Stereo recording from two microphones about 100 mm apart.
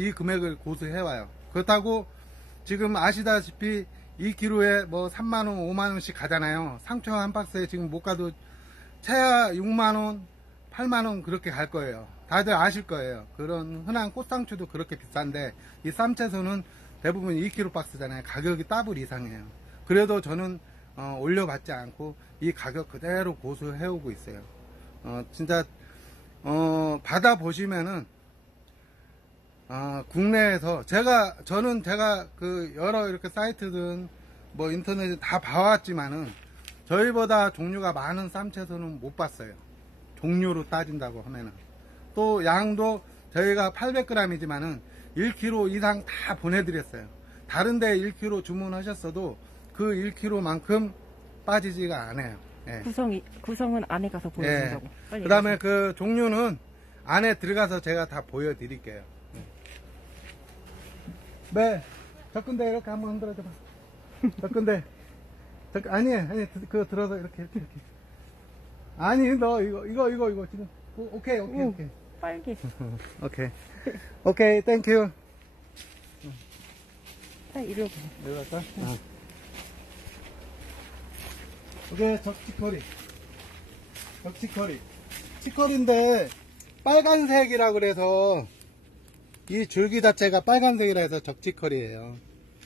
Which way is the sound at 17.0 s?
15° left (ahead or behind).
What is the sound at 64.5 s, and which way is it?
Speech, 20° left (ahead or behind).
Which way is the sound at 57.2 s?
25° left (ahead or behind).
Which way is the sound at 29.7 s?
15° left (ahead or behind).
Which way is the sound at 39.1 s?
35° left (ahead or behind).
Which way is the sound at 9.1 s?
20° left (ahead or behind).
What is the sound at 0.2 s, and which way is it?
Speech, 15° left (ahead or behind).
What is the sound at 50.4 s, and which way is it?
Speech, 15° left (ahead or behind).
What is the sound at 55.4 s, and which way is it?
Speech, 25° left (ahead or behind).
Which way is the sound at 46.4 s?
15° left (ahead or behind).